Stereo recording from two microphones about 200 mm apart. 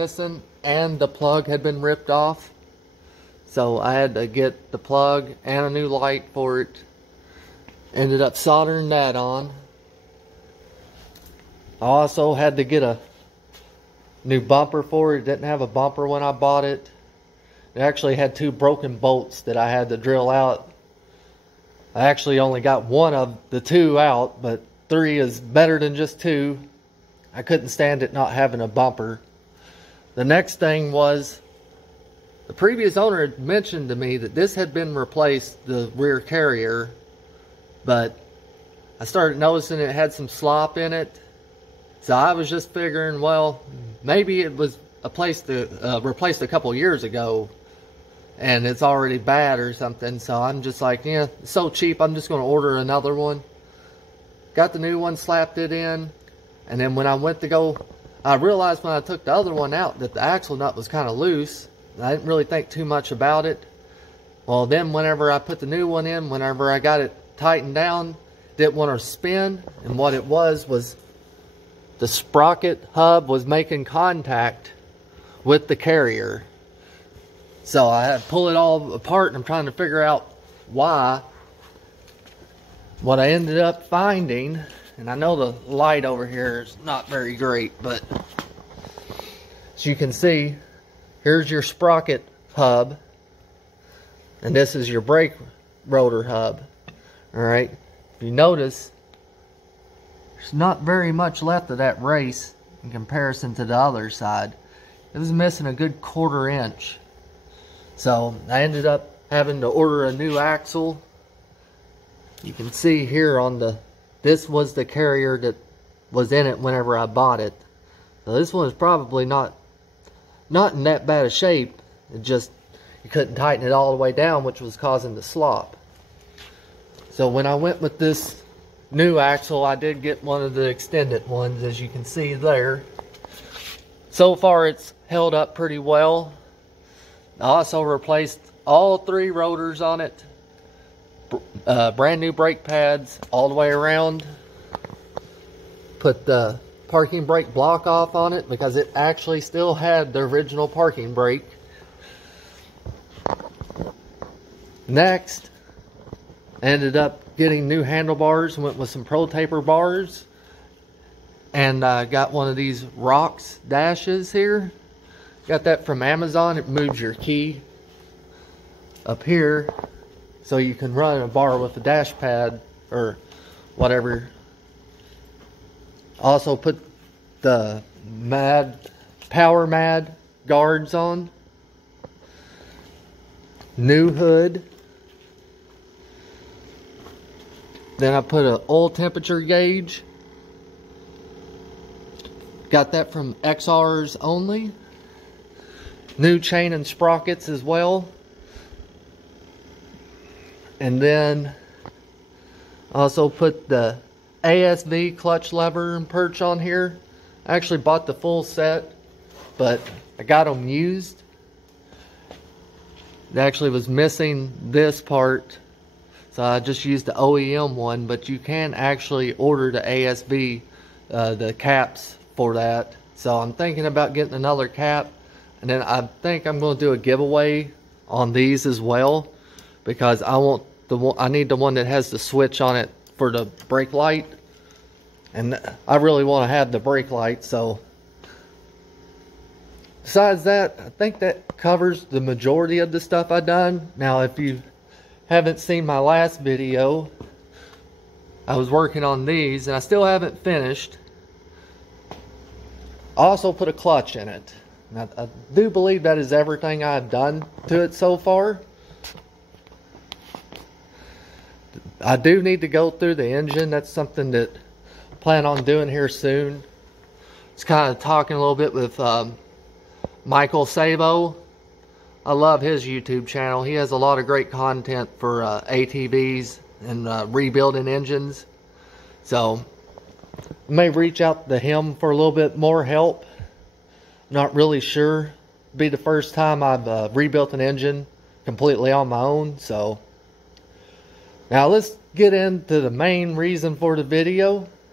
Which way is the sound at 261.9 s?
5° right (ahead or behind).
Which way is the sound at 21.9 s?
Centre (ahead or behind).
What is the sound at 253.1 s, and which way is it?
Speech, 5° left (ahead or behind).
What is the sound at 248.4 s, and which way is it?
A man's voice, centre (ahead or behind).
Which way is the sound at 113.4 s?
15° left (ahead or behind).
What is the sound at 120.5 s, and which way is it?
A man's voice, 20° left (ahead or behind).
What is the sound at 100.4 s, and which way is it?
Speech, 10° left (ahead or behind).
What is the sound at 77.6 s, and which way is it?
Speech, 15° right (ahead or behind).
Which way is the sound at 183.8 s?
10° left (ahead or behind).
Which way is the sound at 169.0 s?
10° left (ahead or behind).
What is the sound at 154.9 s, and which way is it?
Speech, 10° left (ahead or behind).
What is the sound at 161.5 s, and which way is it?
A man's voice, 5° right (ahead or behind).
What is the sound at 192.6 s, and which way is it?
Speech, 30° left (ahead or behind).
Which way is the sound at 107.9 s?
15° left (ahead or behind).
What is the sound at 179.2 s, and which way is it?
A man's voice, centre (ahead or behind).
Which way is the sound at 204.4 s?
Centre (ahead or behind).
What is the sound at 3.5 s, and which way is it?
Speech, 10° right (ahead or behind).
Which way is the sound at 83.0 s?
10° right (ahead or behind).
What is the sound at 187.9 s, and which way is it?
Speech, 5° left (ahead or behind).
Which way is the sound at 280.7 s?
10° left (ahead or behind).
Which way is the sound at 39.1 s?
5° right (ahead or behind).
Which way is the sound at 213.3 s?
5° right (ahead or behind).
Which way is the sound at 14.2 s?
5° left (ahead or behind).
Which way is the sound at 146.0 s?
20° right (ahead or behind).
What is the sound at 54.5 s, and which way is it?
Speech, 15° right (ahead or behind).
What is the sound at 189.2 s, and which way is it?
Speech, 25° left (ahead or behind).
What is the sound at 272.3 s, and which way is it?
Speech, 5° left (ahead or behind).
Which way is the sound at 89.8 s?
15° left (ahead or behind).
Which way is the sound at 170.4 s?
15° right (ahead or behind).